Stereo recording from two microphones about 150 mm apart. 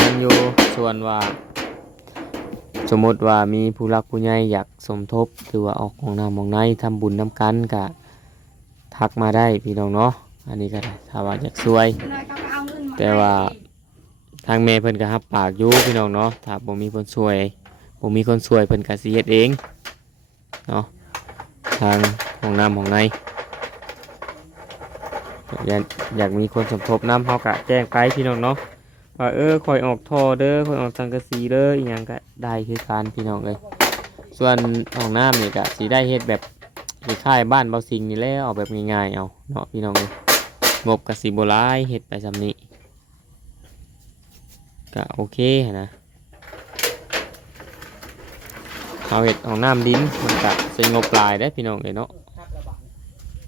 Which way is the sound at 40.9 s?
40° right (ahead or behind).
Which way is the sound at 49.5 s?
15° right (ahead or behind).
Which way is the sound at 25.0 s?
20° right (ahead or behind).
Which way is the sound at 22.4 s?
55° right (ahead or behind).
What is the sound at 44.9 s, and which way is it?
Speech, 50° right (ahead or behind).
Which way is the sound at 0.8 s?
35° right (ahead or behind).